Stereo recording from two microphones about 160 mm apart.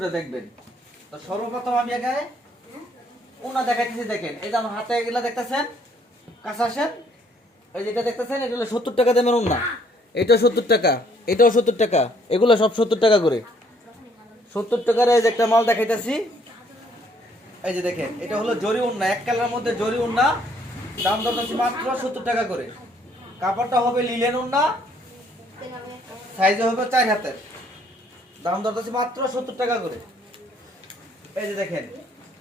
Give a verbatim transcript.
দেখবেন তো সর্বপ্রথম আমি আগে ওনা দেখাইতেছি। দেখেন এই যে আমার হাতে এগুলা দেখতেছেন, কাছে আসেন, এই যেটা দেখতেছেন এটা হলো সত্তর টাকা দামের ওনা, এটাও সত্তর টাকা, এটাও সত্তর টাকা, এগুলো সব সত্তর টাকা করে। সত্তর টাকার এই যে একটা মাল দেখাইতেছি, এই যে দেখেন এটা হলো জরি ওনা, এক কালারের মধ্যে জরি ওনা, দাম দর আছে মাত্র সত্তর টাকা করে। কাপড়টা হবে লিলেন ওনা, সাইজে হবে চার হাতের, দাম দর আছে মাত্র সত্তর টাকা করে। এই যে দেখেন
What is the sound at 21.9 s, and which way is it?
A man's voice, 10° right (ahead or behind).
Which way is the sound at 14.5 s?
10° left (ahead or behind).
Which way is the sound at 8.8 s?
35° left (ahead or behind).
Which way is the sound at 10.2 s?
85° left.